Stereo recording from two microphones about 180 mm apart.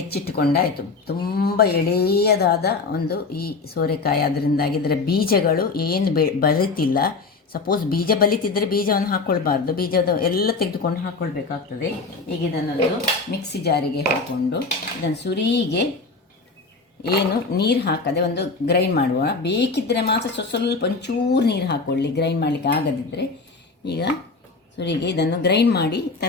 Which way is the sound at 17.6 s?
65° left (ahead or behind).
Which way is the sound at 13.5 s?
65° left (ahead or behind).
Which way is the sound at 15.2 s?
70° left (ahead or behind).